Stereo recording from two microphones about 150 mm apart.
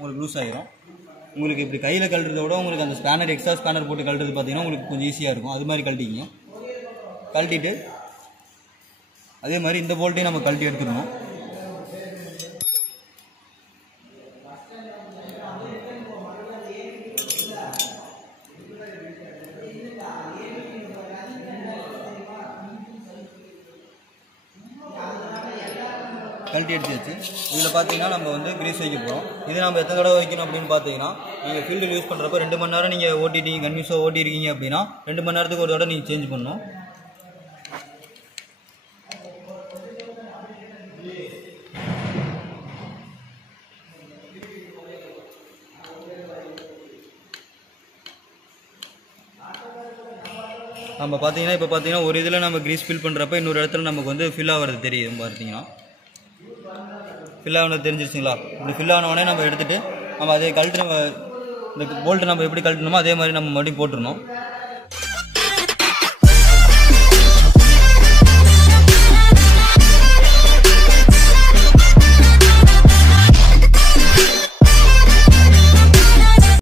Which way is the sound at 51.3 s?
40° right (ahead or behind).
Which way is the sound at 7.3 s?
55° right (ahead or behind).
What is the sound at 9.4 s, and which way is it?
A man's voice, 70° right (ahead or behind).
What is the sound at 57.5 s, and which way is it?
A man's voice, 50° right (ahead or behind).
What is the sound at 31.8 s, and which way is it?
A man's voice, 50° right (ahead or behind).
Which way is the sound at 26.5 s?
65° right (ahead or behind).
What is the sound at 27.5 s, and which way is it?
Speech, 40° right (ahead or behind).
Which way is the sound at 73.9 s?
Centre (ahead or behind).